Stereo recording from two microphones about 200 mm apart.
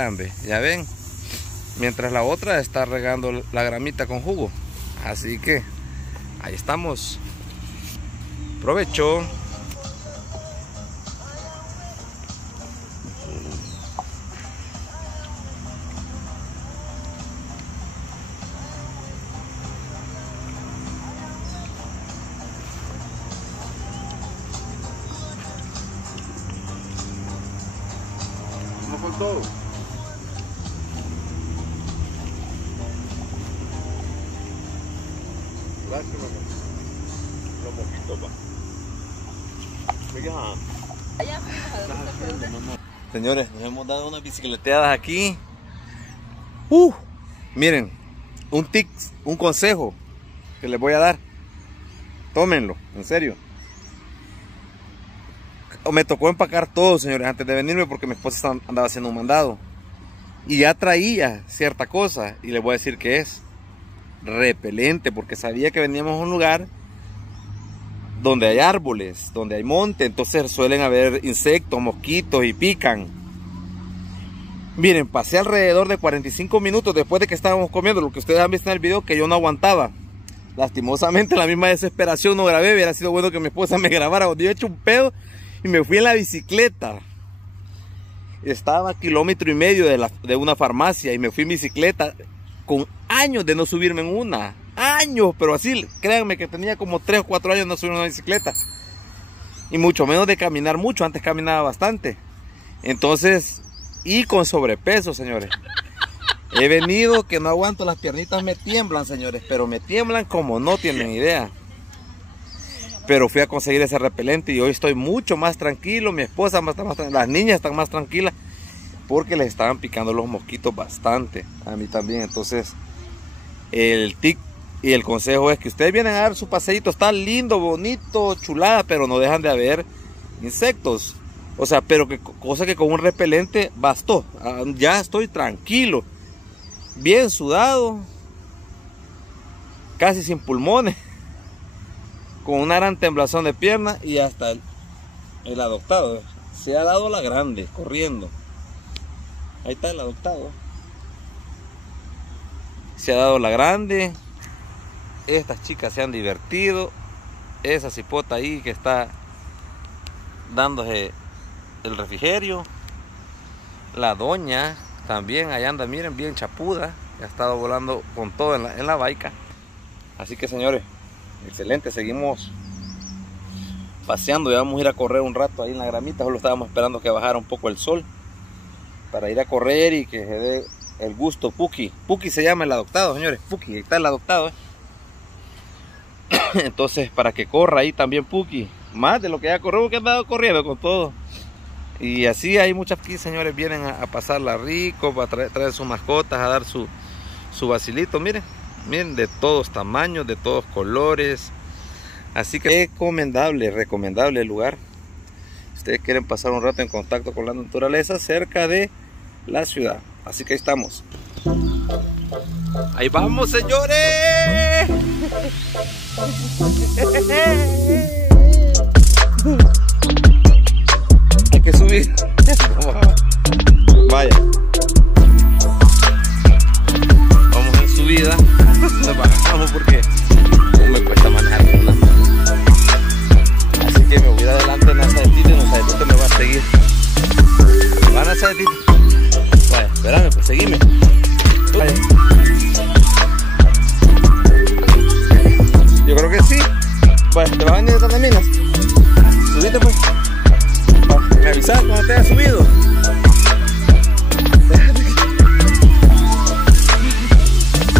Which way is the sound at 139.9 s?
5° right (ahead or behind).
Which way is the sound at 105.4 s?
Centre (ahead or behind).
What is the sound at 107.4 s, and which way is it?
Speech, 15° left (ahead or behind).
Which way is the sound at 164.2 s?
20° right (ahead or behind).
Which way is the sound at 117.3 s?
10° right (ahead or behind).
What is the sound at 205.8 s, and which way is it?
Speech, 15° right (ahead or behind).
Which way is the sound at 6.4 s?
Centre (ahead or behind).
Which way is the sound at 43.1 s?
20° left (ahead or behind).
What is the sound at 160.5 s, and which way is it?
Speech, 25° right (ahead or behind).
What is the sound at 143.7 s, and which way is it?
Speech, 15° left (ahead or behind).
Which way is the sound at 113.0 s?
10° right (ahead or behind).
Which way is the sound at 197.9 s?
5° right (ahead or behind).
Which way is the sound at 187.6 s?
5° right (ahead or behind).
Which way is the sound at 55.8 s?
10° right (ahead or behind).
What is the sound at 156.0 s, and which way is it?
Speech, 10° right (ahead or behind).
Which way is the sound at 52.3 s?
10° right (ahead or behind).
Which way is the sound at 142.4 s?
15° right (ahead or behind).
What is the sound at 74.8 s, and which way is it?
Speech, 5° right (ahead or behind).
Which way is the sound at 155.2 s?
15° left (ahead or behind).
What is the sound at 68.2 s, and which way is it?
Speech, 5° right (ahead or behind).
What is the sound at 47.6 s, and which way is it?
Speech, centre (ahead or behind).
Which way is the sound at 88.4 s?
15° right (ahead or behind).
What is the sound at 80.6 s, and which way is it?
Speech, 15° right (ahead or behind).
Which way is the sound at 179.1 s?
10° right (ahead or behind).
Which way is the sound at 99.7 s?
5° right (ahead or behind).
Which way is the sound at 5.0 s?
15° right (ahead or behind).